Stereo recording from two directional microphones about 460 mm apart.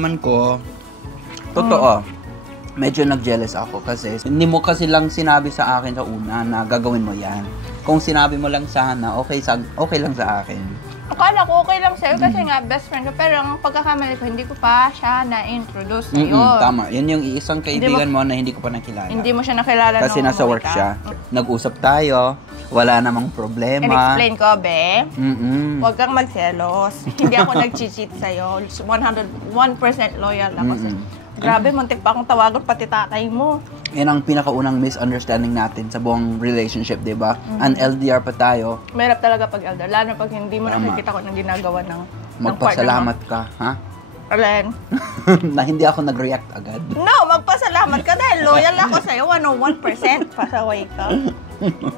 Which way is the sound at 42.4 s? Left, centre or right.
Centre.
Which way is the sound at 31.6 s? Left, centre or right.
Left.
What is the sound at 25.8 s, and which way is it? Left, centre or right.
A woman's voice, left.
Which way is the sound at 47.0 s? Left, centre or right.
Left.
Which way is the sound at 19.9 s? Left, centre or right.
Centre.